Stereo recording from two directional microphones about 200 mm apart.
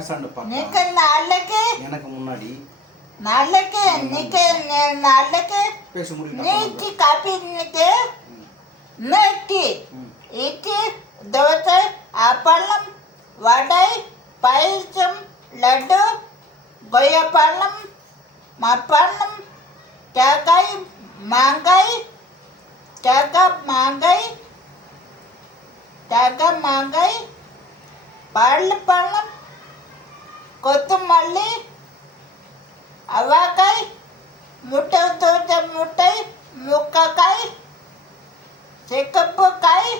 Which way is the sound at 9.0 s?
15° left (ahead or behind).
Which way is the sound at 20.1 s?
15° left (ahead or behind).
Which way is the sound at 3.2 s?
15° left (ahead or behind).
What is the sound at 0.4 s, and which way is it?
A child's voice, 15° left (ahead or behind).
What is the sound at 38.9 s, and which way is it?
A woman's voice, 20° left (ahead or behind).